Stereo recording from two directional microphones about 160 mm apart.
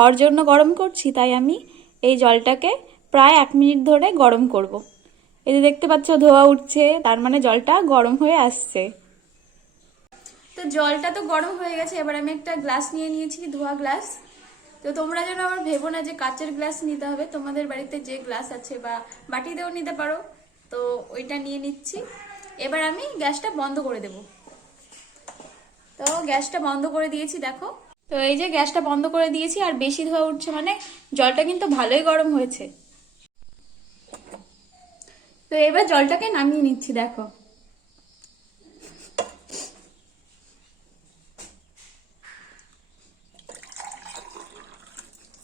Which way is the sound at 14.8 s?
5° left (ahead or behind).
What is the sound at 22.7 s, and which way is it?
A woman's voice, 5° left (ahead or behind).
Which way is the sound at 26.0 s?
5° left (ahead or behind).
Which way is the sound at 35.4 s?
10° left (ahead or behind).